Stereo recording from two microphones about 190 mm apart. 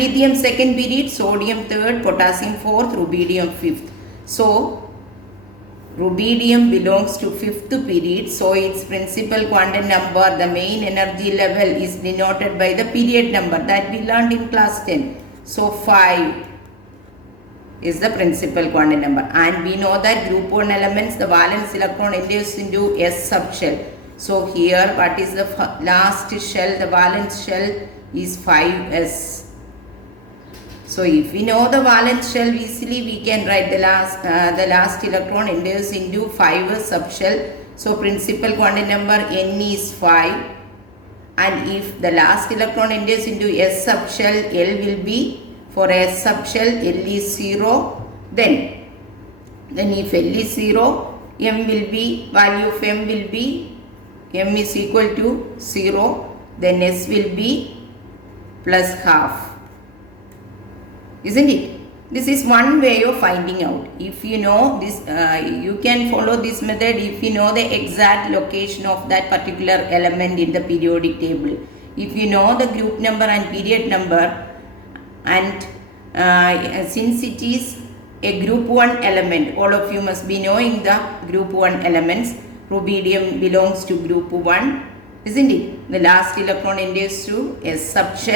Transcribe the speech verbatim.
lithium second period, sodium third, potassium fourth, rubidium fifth. So rubidium belongs to fifth period, so its principal quantum number, the main energy level, is denoted by the period number that we learned in class ten. So five is the principal quantum number, and we know that group one elements, the valence electron enters into S subshell. So here what is the last shell? The valence shell is five S. So if we know the valence shell, easily we can write the last uh, the last electron enters into five S subshell. So principal quantum number N is five, and if the last electron enters into S subshell, L will be, for S subshell L is zero. Then then if L is zero, M will be, value of M will be, M is equal to zero. Then S will be plus half. Isn't it? This is one way of finding out. If you know this, uh, you can follow this method if you know the exact location of that particular element in the periodic table. If you know the group number and period number, and uh, since it is a group one element, all of you must be knowing the group one elements. Rubidium belongs to group one, isn't it? The last electron enters to S subshell.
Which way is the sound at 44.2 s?
55° right (ahead or behind).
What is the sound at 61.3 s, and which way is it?
A woman's voice, 60° right (ahead or behind).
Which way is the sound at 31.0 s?
55° right (ahead or behind).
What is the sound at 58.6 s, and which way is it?
A woman's voice, 55° right (ahead or behind).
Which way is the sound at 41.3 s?
55° right (ahead or behind).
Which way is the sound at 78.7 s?
55° right (ahead or behind).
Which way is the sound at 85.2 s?
55° right (ahead or behind).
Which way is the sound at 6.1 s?
50° right (ahead or behind).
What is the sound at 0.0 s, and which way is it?
A woman's voice, 50° right (ahead or behind).